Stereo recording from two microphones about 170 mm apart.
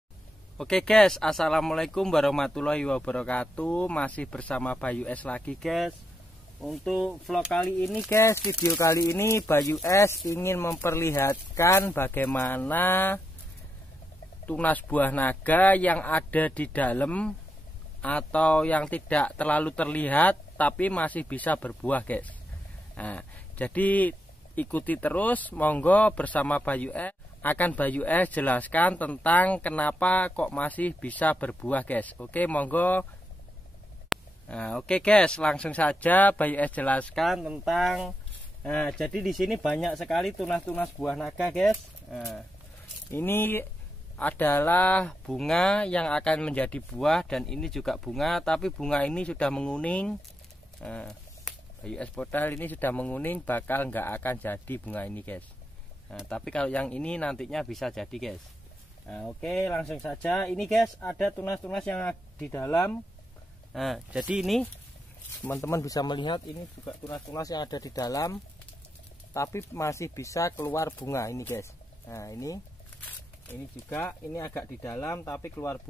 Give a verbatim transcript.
Oke guys, assalamualaikum warahmatullahi wabarakatuh. Masih bersama Bayu S lagi guys. Untuk vlog kali ini guys, video kali ini Bayu S ingin memperlihatkan bagaimana tunas buah naga yang ada di dalam atau yang tidak terlalu terlihat tapi masih bisa berbuah guys. Nah, jadi ikuti terus, monggo bersama Bayu S. Akan Bayu S jelaskan tentang kenapa kok masih bisa berbuah guys. Oke, monggo. Nah, oke guys, langsung saja Bayu S jelaskan tentang. Nah, jadi di sini banyak sekali tunas-tunas buah naga guys. Nah, ini adalah bunga yang akan menjadi buah dan ini juga bunga, tapi bunga ini sudah menguning. Nah, Bayu S Podal ini sudah menguning, bakal nggak akan jadi bunga ini guys. Nah, tapi kalau yang ini nantinya bisa jadi guys. Nah, oke, langsung saja. Ini guys, ada tunas-tunas yang di dalam. Nah, jadi ini teman-teman bisa melihat ini juga tunas-tunas yang ada di dalam, tapi masih bisa keluar bunga ini guys. Nah, ini ini juga ini agak di dalam tapi keluar bunga.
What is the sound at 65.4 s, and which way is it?
Speech, 15° left (ahead or behind).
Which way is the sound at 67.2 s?
20° left (ahead or behind).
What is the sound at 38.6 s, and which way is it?
Speech, 5° left (ahead or behind).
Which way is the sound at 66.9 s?
10° left (ahead or behind).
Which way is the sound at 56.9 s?
5° left (ahead or behind).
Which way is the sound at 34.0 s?
5° left (ahead or behind).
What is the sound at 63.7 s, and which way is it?
Speech, centre (ahead or behind).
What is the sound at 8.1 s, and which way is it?
Speech, 15° left (ahead or behind).